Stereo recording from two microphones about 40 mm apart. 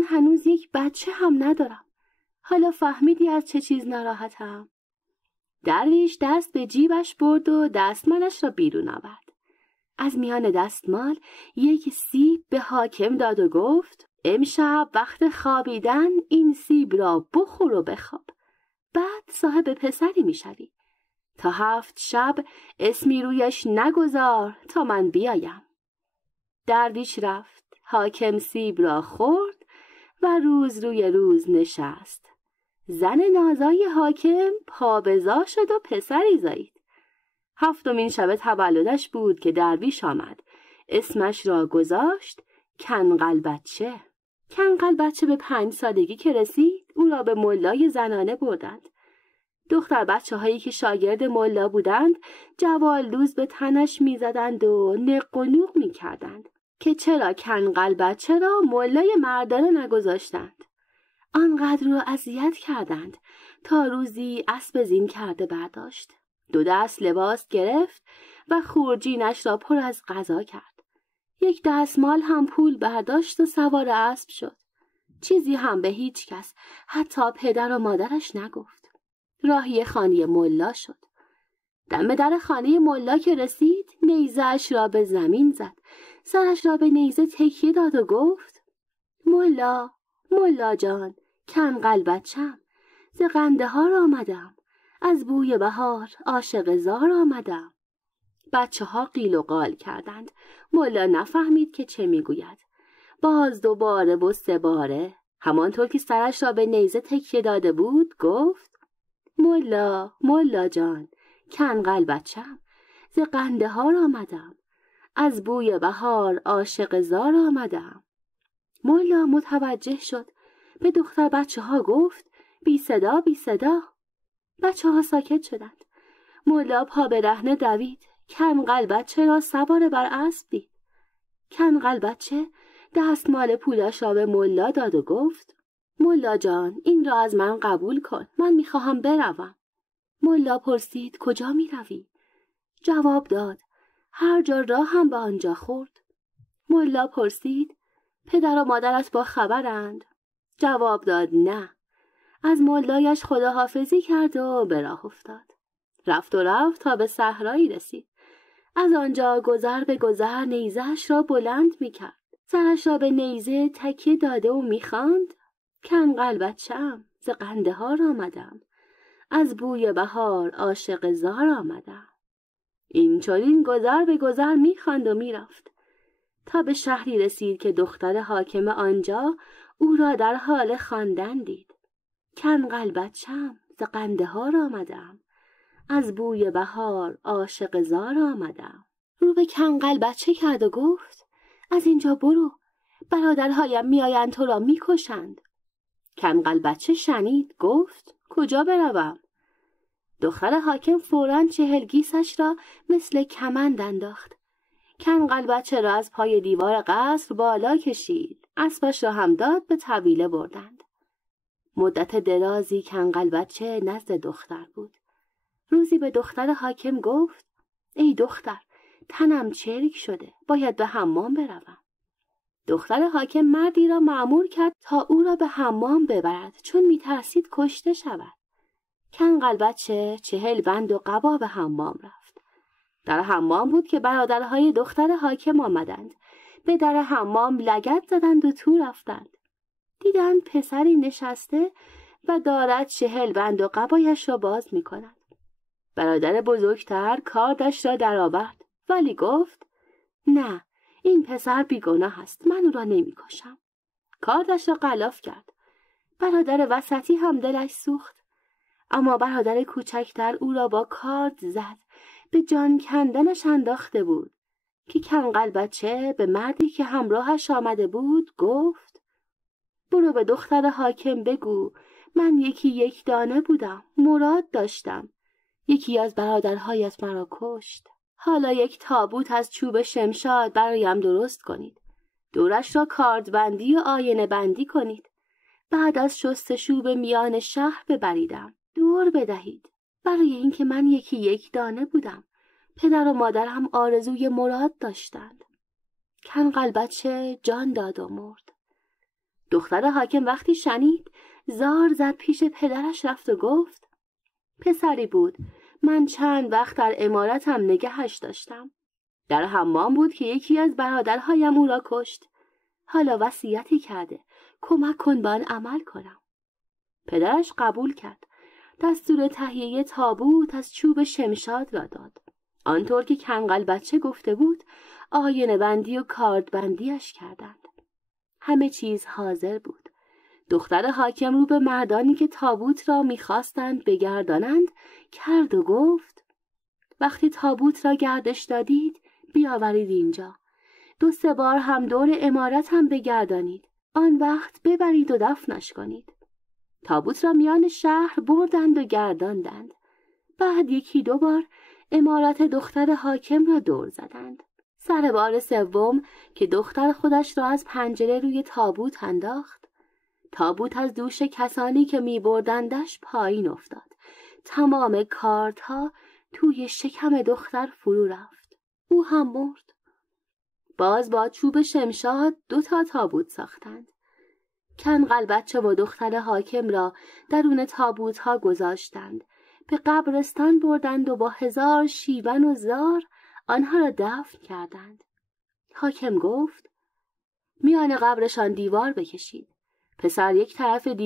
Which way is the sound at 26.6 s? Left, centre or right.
Right.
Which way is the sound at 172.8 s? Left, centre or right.
Right.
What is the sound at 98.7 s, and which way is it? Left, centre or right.
Speech, right.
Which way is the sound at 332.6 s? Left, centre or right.
Right.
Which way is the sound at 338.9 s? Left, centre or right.
Right.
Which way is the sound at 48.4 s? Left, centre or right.
Right.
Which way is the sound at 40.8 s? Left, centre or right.
Right.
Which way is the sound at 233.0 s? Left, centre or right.
Right.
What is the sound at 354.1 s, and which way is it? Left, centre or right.
Speech, right.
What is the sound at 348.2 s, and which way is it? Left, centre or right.
Speech, centre.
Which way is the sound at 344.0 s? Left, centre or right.
Right.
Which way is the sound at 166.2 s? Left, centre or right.
Right.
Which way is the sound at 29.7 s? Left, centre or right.
Right.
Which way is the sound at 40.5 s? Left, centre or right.
Right.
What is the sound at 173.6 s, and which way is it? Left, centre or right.
Speech, right.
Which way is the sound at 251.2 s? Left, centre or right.
Right.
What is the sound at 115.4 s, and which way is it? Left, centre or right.
Speech, right.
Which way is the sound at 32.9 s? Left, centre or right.
Right.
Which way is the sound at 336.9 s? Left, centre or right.
Right.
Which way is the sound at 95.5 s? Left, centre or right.
Right.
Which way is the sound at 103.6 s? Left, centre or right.
Right.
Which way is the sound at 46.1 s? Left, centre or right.
Right.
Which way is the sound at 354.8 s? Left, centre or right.
Right.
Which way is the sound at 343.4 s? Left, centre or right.
Right.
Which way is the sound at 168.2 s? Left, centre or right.
Right.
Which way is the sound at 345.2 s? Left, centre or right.
Right.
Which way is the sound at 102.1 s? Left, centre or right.
Right.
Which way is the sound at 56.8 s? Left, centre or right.
Right.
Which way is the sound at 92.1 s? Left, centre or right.
Right.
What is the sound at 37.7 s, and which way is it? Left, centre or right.
Speech, right.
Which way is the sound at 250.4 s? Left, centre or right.
Right.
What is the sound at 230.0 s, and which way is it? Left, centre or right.
A woman's voice, right.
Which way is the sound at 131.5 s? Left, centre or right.
Right.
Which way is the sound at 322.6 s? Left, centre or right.
Right.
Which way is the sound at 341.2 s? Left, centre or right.
Right.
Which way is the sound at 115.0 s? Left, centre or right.
Right.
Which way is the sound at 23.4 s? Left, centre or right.
Right.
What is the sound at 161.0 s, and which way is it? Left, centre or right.
Speech, right.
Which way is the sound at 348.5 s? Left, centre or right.
Right.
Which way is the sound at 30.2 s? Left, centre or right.
Right.